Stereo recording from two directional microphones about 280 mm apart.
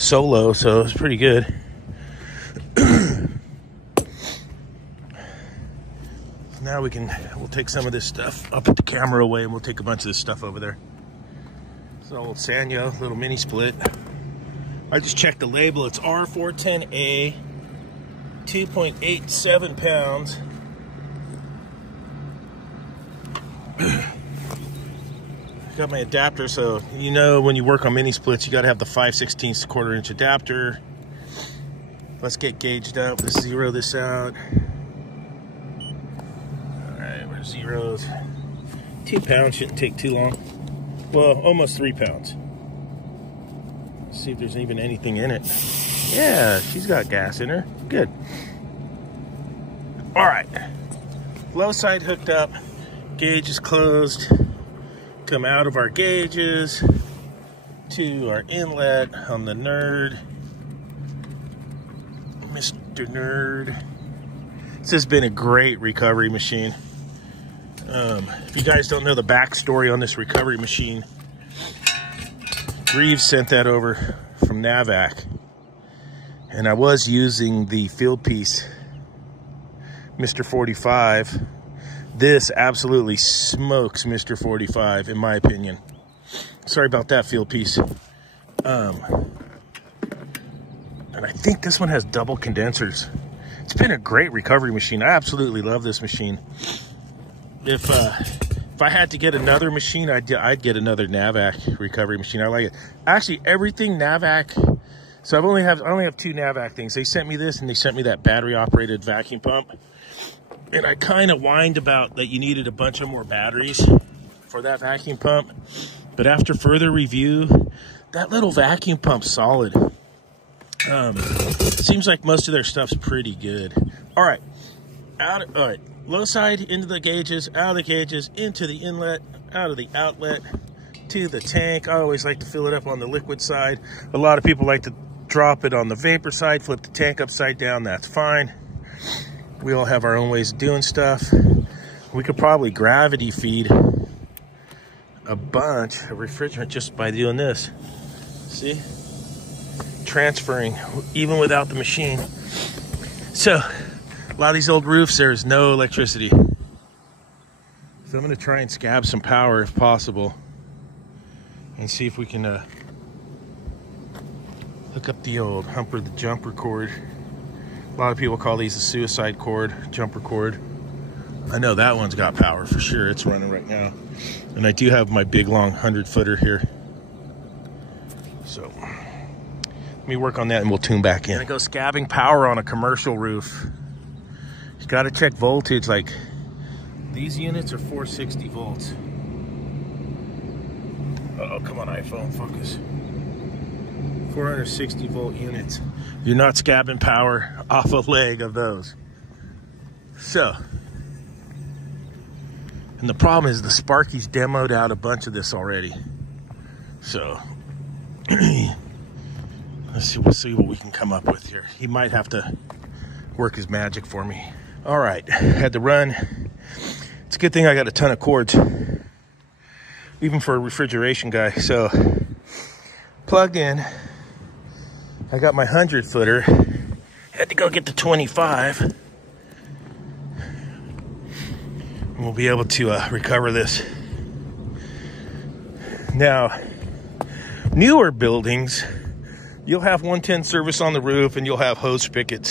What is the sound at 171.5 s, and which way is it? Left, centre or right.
Speech, centre.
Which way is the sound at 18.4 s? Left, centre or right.
Centre.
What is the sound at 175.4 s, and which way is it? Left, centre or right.
Speech, centre.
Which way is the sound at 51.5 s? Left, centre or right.
Centre.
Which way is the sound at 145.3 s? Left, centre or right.
Centre.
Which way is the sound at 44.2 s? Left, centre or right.
Left.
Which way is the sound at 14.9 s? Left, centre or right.
Right.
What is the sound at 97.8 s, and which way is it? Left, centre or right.
Speech, centre.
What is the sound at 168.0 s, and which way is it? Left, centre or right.
Speech, centre.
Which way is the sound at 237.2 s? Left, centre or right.
Centre.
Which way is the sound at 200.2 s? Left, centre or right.
Centre.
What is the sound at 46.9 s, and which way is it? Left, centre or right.
Speech, centre.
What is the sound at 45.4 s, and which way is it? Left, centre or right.
Spray, right.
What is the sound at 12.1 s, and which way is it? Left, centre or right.
Speech, centre.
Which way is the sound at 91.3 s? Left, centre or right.
Centre.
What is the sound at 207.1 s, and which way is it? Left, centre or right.
Speech, centre.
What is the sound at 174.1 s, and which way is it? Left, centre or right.
A man's voice, right.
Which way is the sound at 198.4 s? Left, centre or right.
Centre.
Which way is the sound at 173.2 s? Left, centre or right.
Left.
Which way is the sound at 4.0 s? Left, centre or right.
Centre.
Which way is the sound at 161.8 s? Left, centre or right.
Right.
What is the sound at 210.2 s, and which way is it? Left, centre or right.
Speech, left.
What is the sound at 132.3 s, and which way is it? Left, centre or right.
Speech, centre.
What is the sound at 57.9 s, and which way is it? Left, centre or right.
Speech, centre.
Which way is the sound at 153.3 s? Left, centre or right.
Centre.